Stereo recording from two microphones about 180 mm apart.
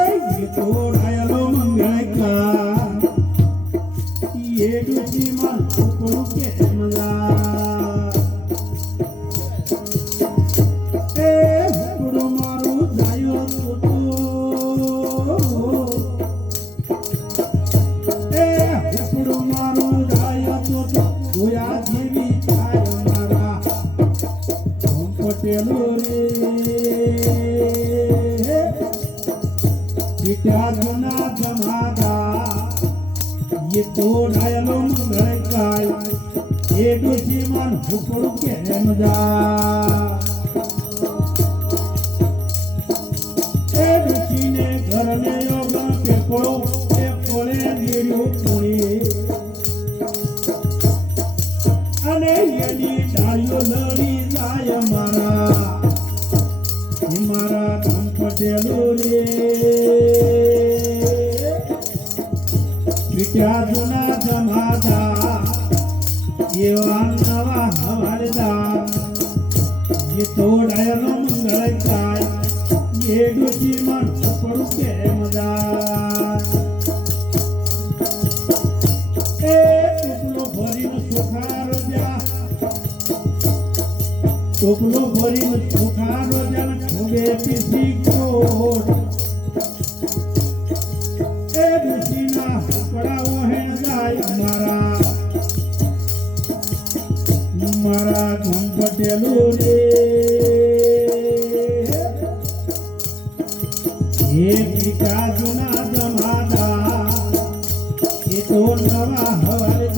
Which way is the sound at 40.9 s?
65° left (ahead or behind).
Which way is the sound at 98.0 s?
60° left (ahead or behind).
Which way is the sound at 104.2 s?
60° left (ahead or behind).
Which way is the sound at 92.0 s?
60° left (ahead or behind).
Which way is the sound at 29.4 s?
65° left (ahead or behind).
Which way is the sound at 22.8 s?
60° left (ahead or behind).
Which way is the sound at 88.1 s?
60° left (ahead or behind).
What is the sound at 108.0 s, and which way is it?
Music, 60° left (ahead or behind).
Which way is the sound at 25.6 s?
65° left (ahead or behind).